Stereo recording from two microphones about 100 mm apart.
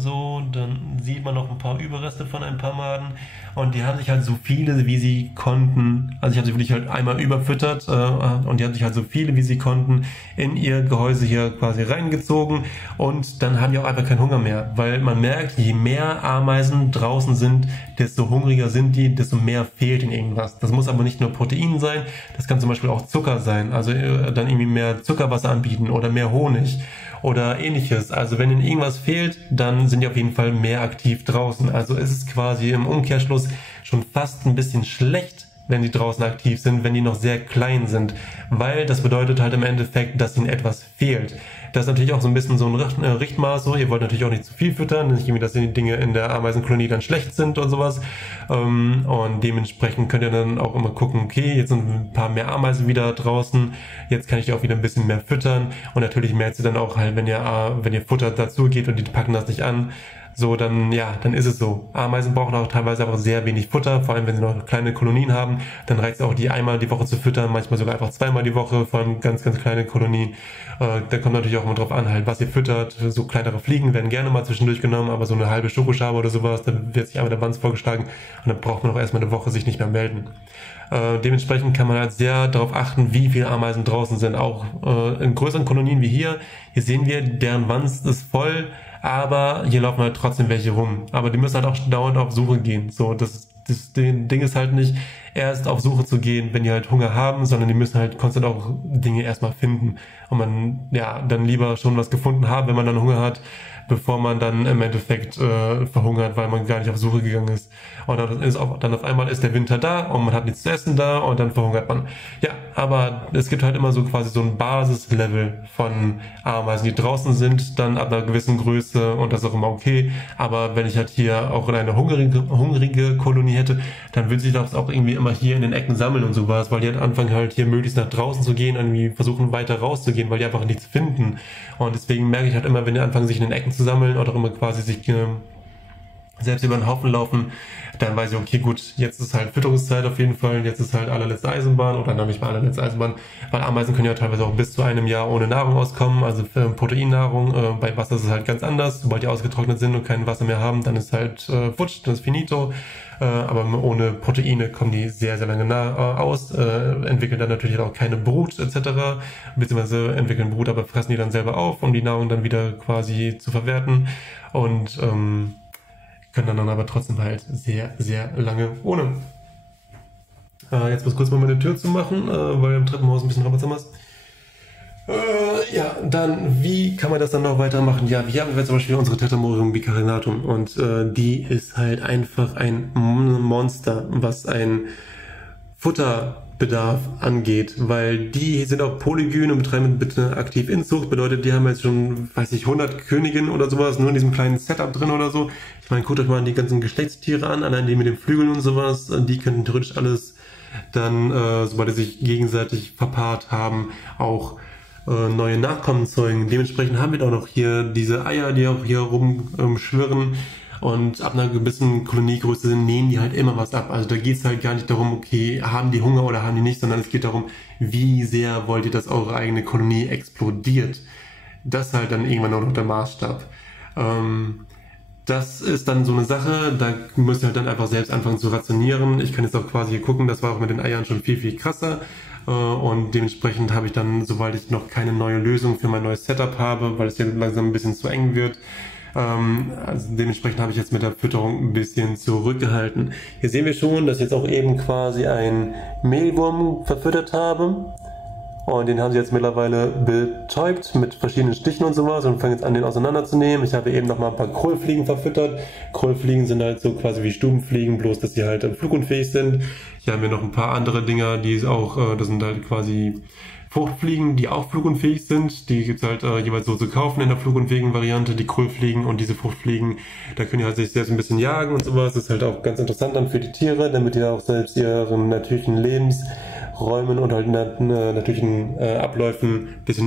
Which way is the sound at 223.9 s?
30° left (ahead or behind).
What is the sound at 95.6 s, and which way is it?
A man's voice, 20° left (ahead or behind).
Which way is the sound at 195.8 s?
Centre (ahead or behind).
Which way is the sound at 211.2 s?
45° left (ahead or behind).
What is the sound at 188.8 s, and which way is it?
Speech, 10° left (ahead or behind).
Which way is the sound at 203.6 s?
30° left (ahead or behind).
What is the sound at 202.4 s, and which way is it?
Speech, 15° left (ahead or behind).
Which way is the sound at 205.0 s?
20° left (ahead or behind).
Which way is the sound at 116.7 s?
5° left (ahead or behind).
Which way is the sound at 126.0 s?
5° left (ahead or behind).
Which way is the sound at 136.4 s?
5° left (ahead or behind).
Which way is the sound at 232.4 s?
45° left (ahead or behind).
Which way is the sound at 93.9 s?
5° right (ahead or behind).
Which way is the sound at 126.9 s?
10° left (ahead or behind).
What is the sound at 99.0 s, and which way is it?
A man's voice, 5° left (ahead or behind).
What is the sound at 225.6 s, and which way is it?
Speech, 35° left (ahead or behind).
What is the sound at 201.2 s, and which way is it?
Mantra, 25° left (ahead or behind).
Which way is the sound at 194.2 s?
25° left (ahead or behind).